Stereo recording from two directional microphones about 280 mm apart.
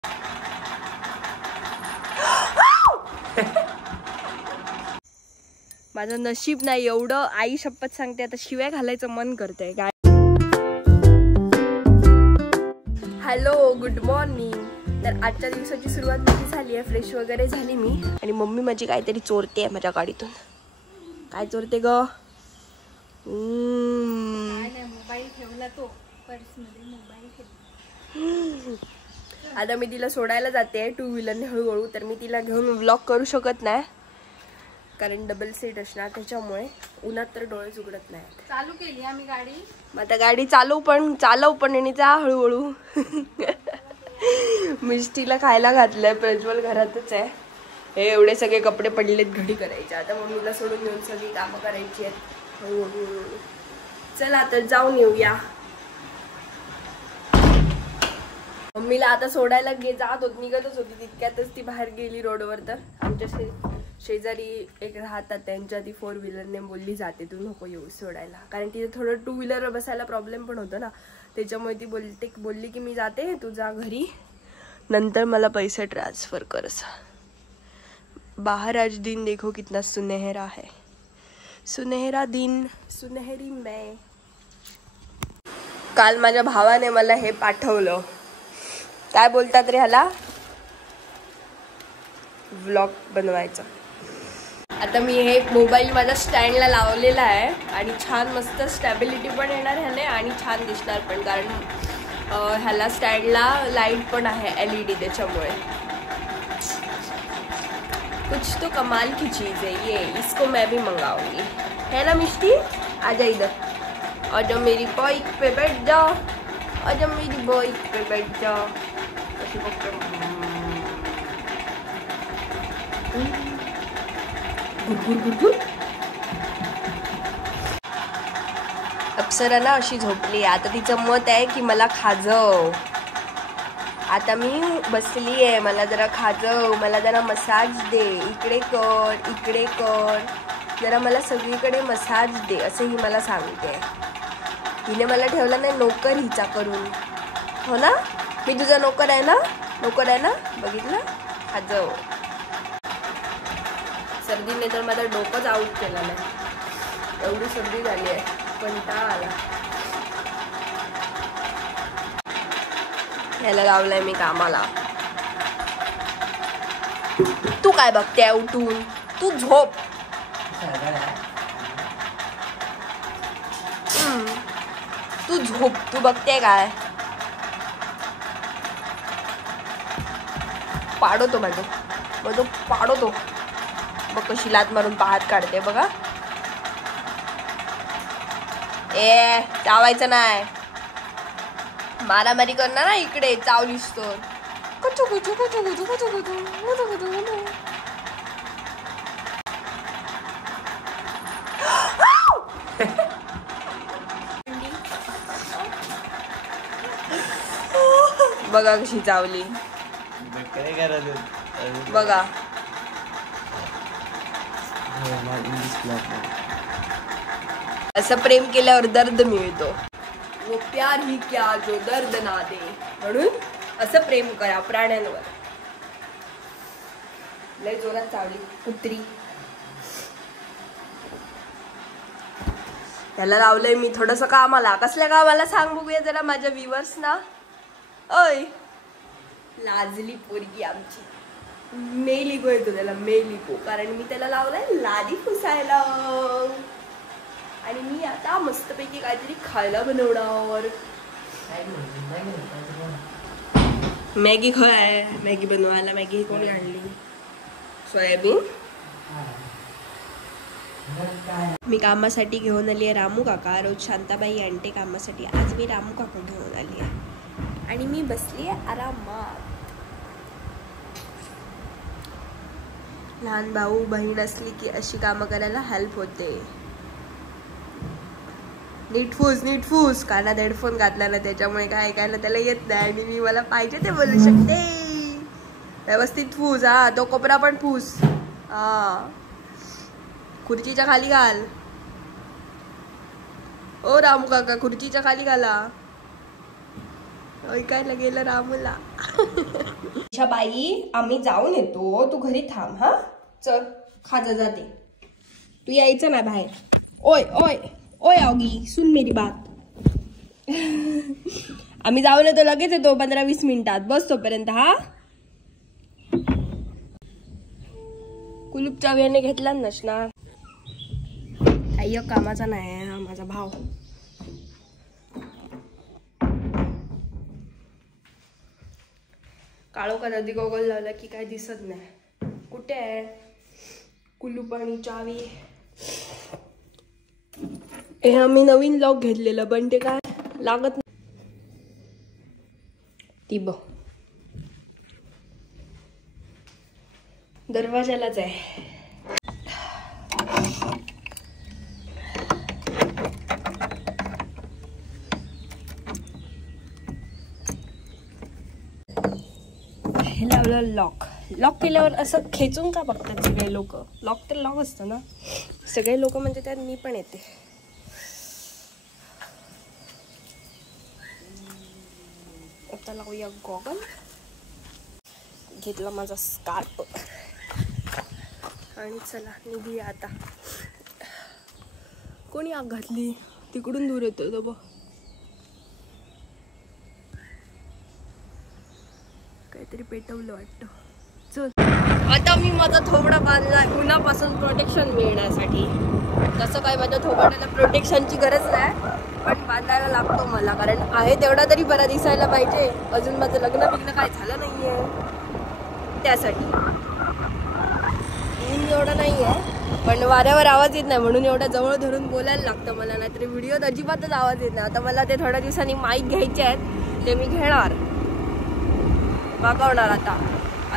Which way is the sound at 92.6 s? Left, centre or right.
Centre.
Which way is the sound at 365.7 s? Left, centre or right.
Centre.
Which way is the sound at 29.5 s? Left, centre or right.
Centre.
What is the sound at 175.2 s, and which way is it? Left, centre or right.
Speech, centre.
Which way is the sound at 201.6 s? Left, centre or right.
Centre.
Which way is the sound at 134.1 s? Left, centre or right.
Centre.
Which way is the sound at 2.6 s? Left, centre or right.
Centre.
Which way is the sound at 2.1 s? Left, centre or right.
Centre.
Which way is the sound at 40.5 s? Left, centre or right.
Centre.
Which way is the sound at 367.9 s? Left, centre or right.
Centre.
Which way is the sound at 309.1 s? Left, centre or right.
Centre.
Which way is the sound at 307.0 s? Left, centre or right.
Centre.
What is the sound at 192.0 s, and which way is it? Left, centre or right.
A woman's voice, centre.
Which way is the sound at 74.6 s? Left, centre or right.
Centre.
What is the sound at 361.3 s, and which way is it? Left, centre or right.
A woman's voice, centre.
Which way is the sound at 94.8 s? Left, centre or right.
Centre.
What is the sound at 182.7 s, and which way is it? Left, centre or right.
Speech, centre.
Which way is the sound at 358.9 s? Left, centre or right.
Centre.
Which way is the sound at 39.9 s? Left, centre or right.
Left.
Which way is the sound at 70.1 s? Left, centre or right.
Centre.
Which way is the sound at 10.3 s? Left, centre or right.
Centre.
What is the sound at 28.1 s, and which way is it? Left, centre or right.
Hoot, centre.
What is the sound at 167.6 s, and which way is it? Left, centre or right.
Speech, centre.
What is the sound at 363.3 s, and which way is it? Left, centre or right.
Speech, right.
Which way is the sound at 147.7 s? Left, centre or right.
Centre.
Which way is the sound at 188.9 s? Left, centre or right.
Centre.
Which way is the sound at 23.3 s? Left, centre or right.
Centre.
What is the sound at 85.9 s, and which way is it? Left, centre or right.
A woman's voice, centre.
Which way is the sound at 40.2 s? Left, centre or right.
Centre.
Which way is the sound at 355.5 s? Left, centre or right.
Centre.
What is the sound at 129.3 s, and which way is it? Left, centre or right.
A woman's voice, centre.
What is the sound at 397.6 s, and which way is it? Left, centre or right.
Speech, centre.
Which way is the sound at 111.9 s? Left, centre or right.
Centre.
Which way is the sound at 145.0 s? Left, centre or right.
Centre.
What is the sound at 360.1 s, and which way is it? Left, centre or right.
Mechanisms, centre.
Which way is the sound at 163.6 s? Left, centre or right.
Centre.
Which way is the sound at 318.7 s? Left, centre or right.
Centre.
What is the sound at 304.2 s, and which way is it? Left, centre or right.
A woman's voice, left.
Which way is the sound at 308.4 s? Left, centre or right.
Centre.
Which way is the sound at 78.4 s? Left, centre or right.
Centre.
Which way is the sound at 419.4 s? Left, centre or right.
Centre.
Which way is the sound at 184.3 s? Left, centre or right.
Centre.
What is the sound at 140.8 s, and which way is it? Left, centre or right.
A woman's voice, centre.